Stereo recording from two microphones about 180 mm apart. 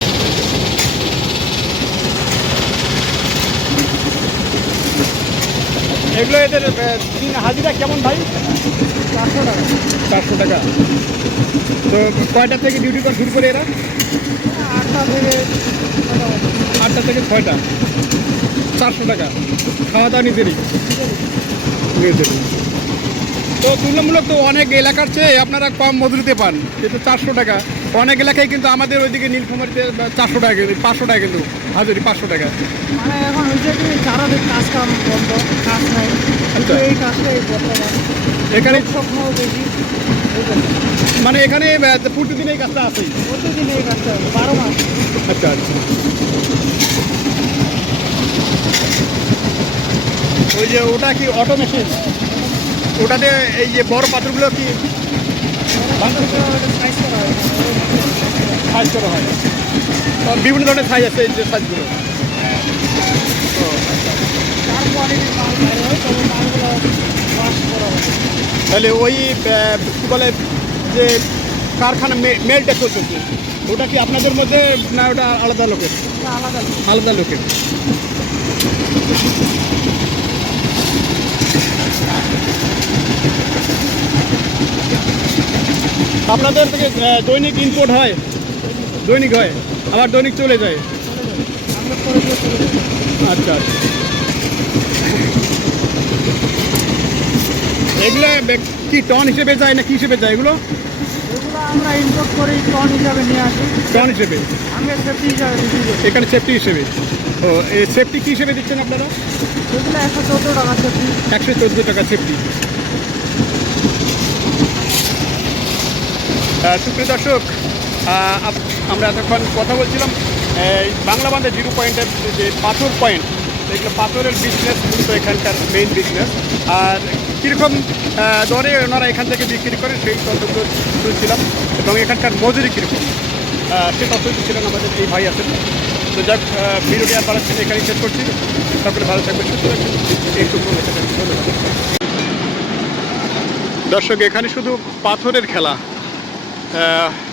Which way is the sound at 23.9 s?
70° right (ahead or behind).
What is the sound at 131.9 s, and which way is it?
Speech, 10° right (ahead or behind).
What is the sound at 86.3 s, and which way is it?
Speech, 30° right (ahead or behind).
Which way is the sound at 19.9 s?
70° right (ahead or behind).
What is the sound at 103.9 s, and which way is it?
Speech, 65° right (ahead or behind).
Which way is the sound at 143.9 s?
10° left (ahead or behind).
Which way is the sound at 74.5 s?
55° right (ahead or behind).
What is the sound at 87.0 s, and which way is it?
Speech, 45° right (ahead or behind).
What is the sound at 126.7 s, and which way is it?
Speech, 15° right (ahead or behind).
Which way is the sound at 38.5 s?
70° right (ahead or behind).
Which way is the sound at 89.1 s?
75° right (ahead or behind).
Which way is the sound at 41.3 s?
70° right (ahead or behind).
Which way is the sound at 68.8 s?
20° right (ahead or behind).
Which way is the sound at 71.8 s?
20° right (ahead or behind).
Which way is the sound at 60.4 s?
Centre (ahead or behind).